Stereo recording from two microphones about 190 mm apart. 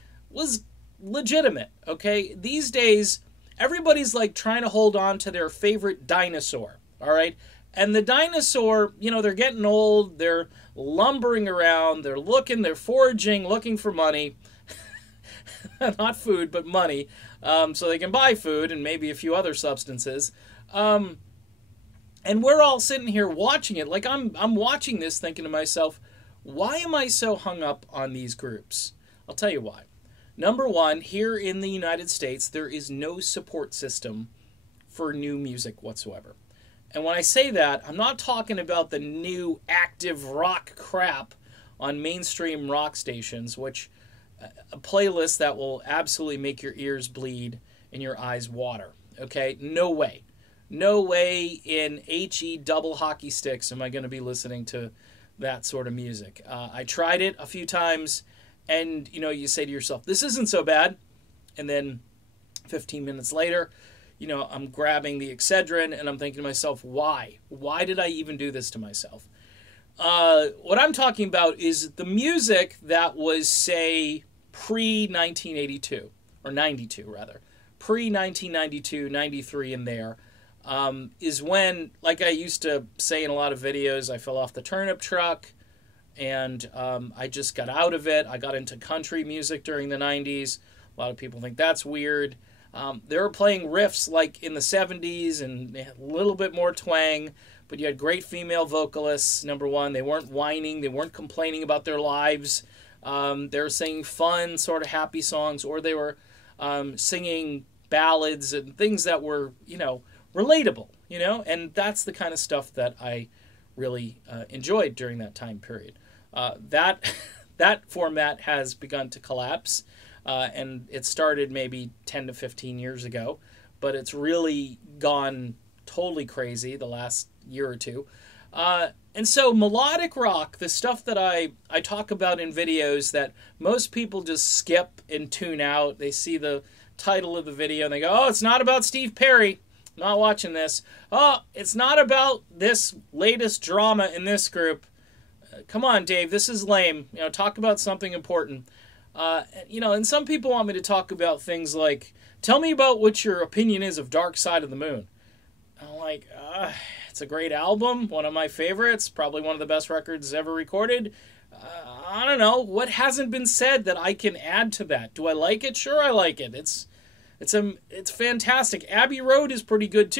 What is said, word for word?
was legitimate, okay? These days, everybody's like trying to hold on to their favorite dinosaur, all right? And the dinosaur, you know, they're getting old, they're lumbering around, they're looking, they're foraging, looking for money. Not food, but money, um, so they can buy food and maybe a few other substances. Um, and we're all sitting here watching it. Like, I'm, I'm watching this thinking to myself, why am I so hung up on these groups? I'll tell you why. Number one, here in the United States, there is no support system for new music whatsoever. And when I say that, I'm not talking about the new active rock crap on mainstream rock stations, which a playlist that will absolutely make your ears bleed and your eyes water. Okay? No way. No way in H E double hockey sticks am I going to be listening to that sort of music. Uh, I tried it a few times, and, you know, you say to yourself, this isn't so bad. And then fifteen minutes later, you know, I'm grabbing the Excedrin, and I'm thinking to myself, why? Why did I even do this to myself? Uh, what I'm talking about is the music that was, say, pre nineteen eighty-two, or ninety-two, rather. pre nineteen ninety-two, ninety-three, and there, um, is when, like I used to say in a lot of videos, I fell off the turnip truck, and um, I just got out of it. I got into country music during the nineties. A lot of people think that's weird. Um, they were playing riffs like in the seventies, and they had a little bit more twang, but you had great female vocalists, number one. They weren't whining. They weren't complaining about their lives. Um, they were singing fun, sort of happy songs, or they were um, singing ballads and things that were, you know, relatable, you know, and that's the kind of stuff that I really uh, enjoyed during that time period. Uh, that, that format has begun to collapse, uh, and it started maybe ten to fifteen years ago, but it's really gone totally crazy the last year or two. Uh, and so melodic rock, the stuff that I, I talk about in videos that most people just skip and tune out, they see the title of the video and they go, oh, it's not about Steve Perry. I'm not watching this. Oh, it's not about this latest drama in this group. Uh, come on, Dave, this is lame. You know, talk about something important. Uh, you know, and some people want me to talk about things like, tell me about what your opinion is of Dark Side of the Moon. I'm like, uh, it's a great album, one of my favorites, probably one of the best records ever recorded. Uh, I don't know, what hasn't been said that I can add to that? Do I like it? Sure I like it. It's it's a, it's fantastic. Abbey Road is pretty good too.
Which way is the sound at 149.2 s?
15° left (ahead or behind).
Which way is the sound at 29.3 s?
10° left (ahead or behind).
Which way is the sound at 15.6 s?
15° left (ahead or behind).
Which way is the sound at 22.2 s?
10° left (ahead or behind).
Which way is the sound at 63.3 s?
10° left (ahead or behind).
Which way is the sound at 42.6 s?
15° left (ahead or behind).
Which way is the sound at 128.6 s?
10° left (ahead or behind).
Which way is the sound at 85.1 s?
10° left (ahead or behind).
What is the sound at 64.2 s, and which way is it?
A man's voice, 15° left (ahead or behind).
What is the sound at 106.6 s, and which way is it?
Speech, 15° left (ahead or behind).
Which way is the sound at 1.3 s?
15° left (ahead or behind).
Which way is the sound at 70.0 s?
15° left (ahead or behind).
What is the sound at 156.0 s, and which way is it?
Speech, 15° left (ahead or behind).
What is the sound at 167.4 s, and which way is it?
Speech, 10° left (ahead or behind).